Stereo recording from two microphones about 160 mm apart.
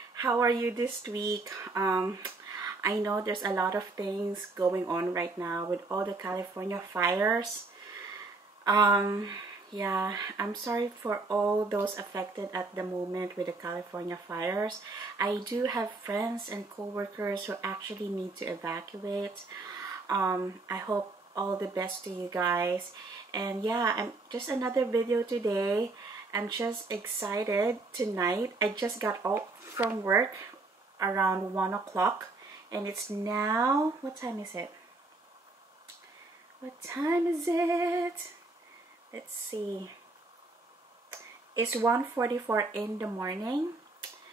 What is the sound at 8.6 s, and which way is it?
Speech, 25° right (ahead or behind).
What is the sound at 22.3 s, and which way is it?
Speech, 20° right (ahead or behind).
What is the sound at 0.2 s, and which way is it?
Speech, 20° right (ahead or behind).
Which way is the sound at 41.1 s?
20° right (ahead or behind).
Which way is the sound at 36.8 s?
20° right (ahead or behind).